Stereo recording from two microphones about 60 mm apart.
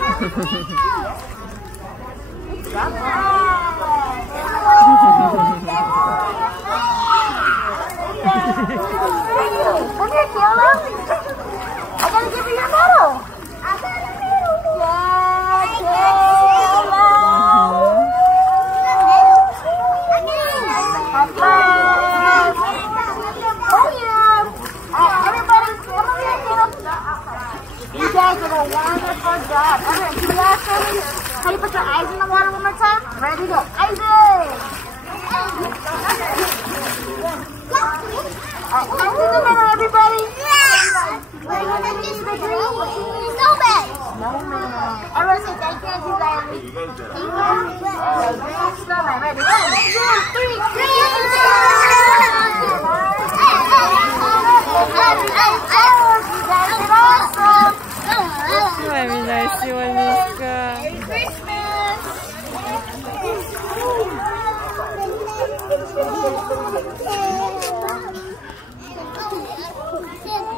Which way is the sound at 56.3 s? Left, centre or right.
Centre.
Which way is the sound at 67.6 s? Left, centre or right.
Left.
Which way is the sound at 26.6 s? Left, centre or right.
Left.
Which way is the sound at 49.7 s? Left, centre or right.
Left.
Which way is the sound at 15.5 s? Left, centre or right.
Centre.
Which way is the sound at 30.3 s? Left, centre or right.
Left.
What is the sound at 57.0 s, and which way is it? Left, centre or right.
Children playing, centre.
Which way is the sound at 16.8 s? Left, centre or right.
Centre.